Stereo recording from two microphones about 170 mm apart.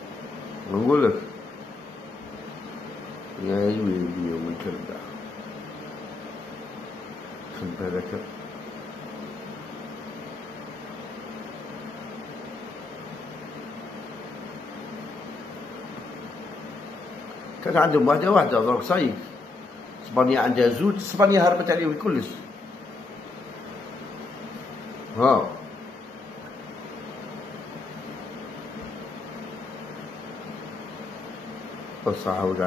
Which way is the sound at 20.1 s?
5° left (ahead or behind).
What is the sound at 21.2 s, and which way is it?
A man's voice, 20° right (ahead or behind).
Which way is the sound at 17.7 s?
10° left (ahead or behind).